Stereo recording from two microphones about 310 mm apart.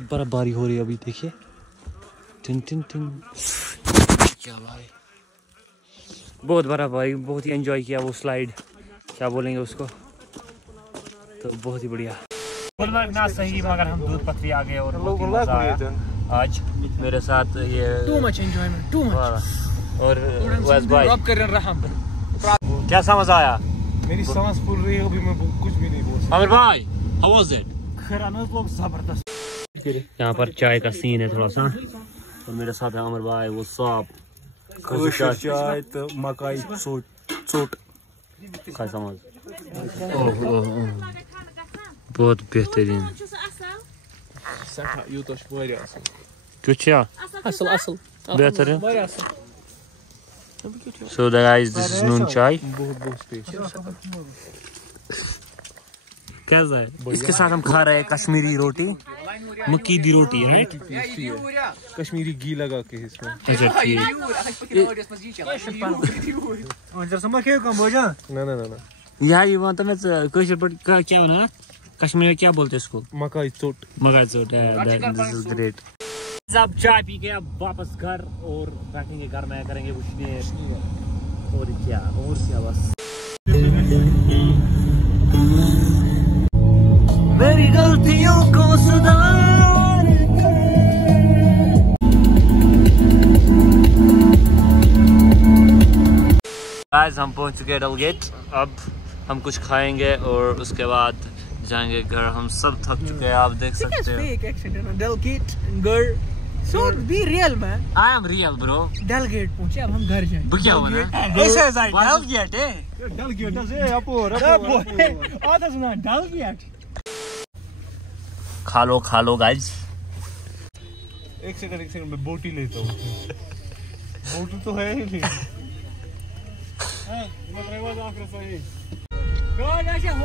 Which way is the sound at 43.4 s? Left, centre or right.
Right.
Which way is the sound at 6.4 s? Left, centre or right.
Centre.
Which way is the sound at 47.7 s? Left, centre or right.
Right.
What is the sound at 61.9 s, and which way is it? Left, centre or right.
Speech, centre.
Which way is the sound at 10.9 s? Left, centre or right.
Centre.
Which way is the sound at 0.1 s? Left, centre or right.
Centre.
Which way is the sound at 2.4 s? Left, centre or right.
Centre.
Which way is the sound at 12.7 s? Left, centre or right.
Centre.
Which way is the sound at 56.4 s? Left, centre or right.
Centre.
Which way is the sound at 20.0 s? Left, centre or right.
Left.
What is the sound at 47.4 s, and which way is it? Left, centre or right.
Speech, centre.